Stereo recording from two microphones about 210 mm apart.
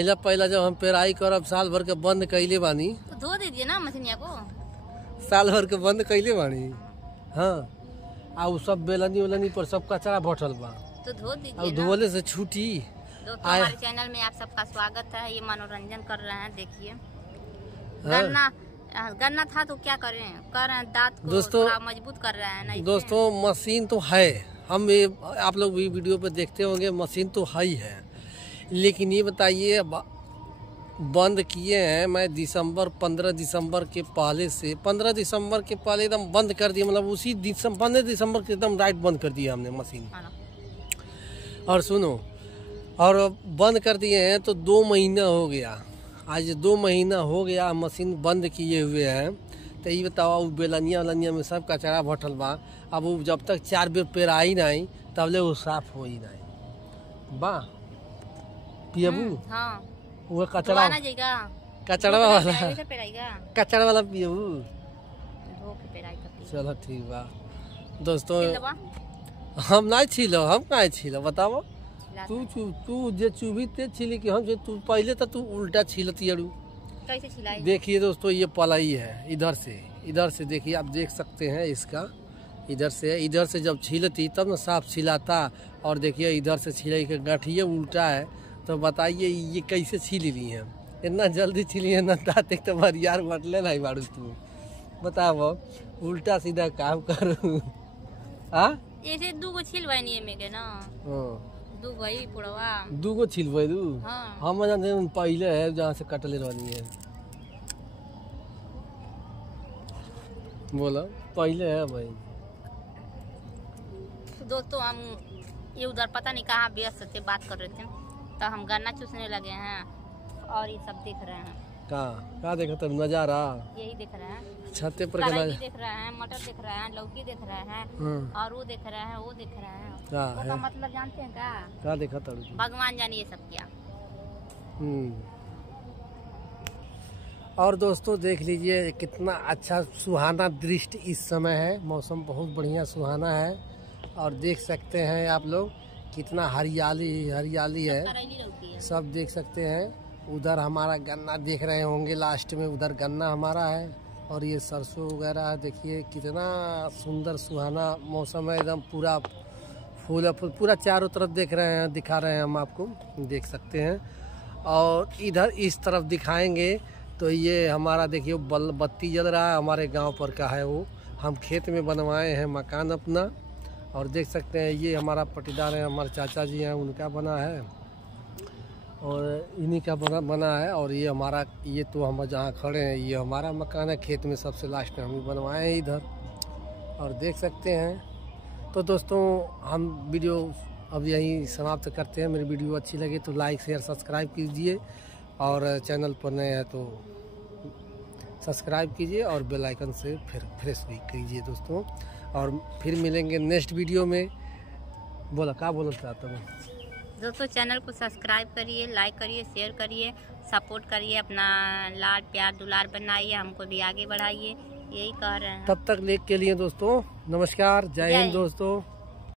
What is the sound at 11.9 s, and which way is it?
A man's voice, centre (ahead or behind).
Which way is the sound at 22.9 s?
5° right (ahead or behind).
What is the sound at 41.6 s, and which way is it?
Speech, 5° right (ahead or behind).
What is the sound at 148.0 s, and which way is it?
Speech, 30° right (ahead or behind).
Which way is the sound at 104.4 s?
Centre (ahead or behind).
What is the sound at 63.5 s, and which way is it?
Speech, 5° right (ahead or behind).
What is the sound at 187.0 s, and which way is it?
Speech, 15° right (ahead or behind).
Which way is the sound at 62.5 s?
10° left (ahead or behind).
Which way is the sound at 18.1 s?
10° left (ahead or behind).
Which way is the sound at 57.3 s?
Centre (ahead or behind).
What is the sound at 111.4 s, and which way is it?
A man's voice, centre (ahead or behind).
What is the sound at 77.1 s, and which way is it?
Speech, 10° left (ahead or behind).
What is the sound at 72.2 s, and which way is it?
Speech, 10° left (ahead or behind).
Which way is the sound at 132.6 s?
10° left (ahead or behind).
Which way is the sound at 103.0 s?
Centre (ahead or behind).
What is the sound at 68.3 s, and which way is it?
Speech, 10° left (ahead or behind).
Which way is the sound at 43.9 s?
5° right (ahead or behind).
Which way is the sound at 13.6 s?
10° left (ahead or behind).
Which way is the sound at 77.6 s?
5° right (ahead or behind).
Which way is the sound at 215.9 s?
10° right (ahead or behind).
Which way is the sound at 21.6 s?
5° left (ahead or behind).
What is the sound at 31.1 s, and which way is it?
Speech, centre (ahead or behind).